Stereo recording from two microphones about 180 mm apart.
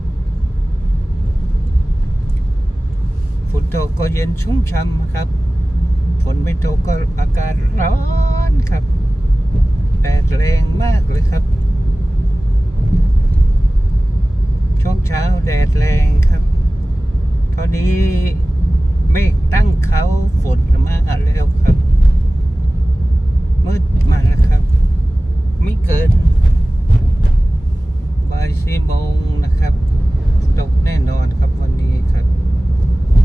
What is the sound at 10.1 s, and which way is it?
Speech, 15° left (ahead or behind).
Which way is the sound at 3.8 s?
15° left (ahead or behind).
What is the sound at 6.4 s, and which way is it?
Speech, 15° left (ahead or behind).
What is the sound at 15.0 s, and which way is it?
Speech, 15° left (ahead or behind).